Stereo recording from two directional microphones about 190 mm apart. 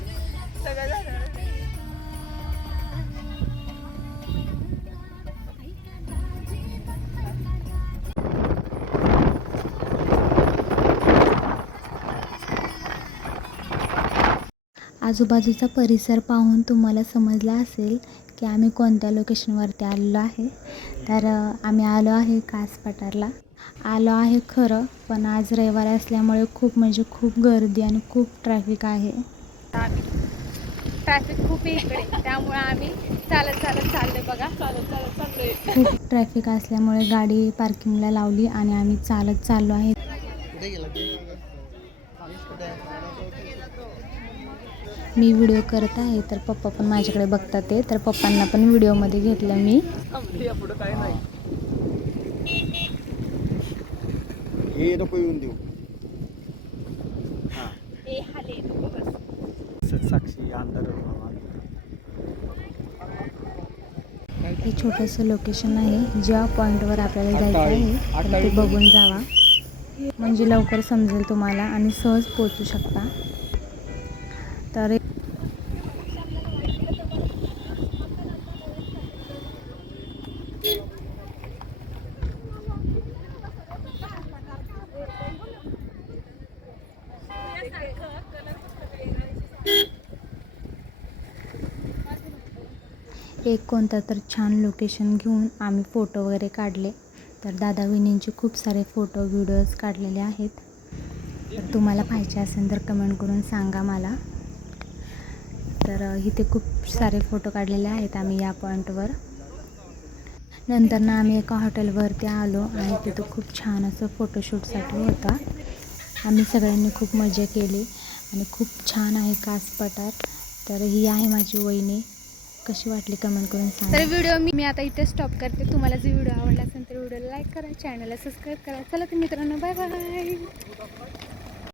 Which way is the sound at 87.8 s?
80° right.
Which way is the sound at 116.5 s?
35° left (ahead or behind).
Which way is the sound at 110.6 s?
15° left (ahead or behind).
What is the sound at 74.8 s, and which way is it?
A woman's voice, 10° left (ahead or behind).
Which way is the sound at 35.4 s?
45° right (ahead or behind).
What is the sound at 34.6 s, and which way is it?
Speech, 30° right (ahead or behind).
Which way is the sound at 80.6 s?
50° right (ahead or behind).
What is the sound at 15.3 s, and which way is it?
Speech, 30° left (ahead or behind).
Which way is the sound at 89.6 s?
70° right (ahead or behind).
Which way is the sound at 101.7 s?
15° left (ahead or behind).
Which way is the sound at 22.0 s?
20° left (ahead or behind).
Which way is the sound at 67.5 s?
40° right (ahead or behind).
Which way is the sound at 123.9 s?
Centre (ahead or behind).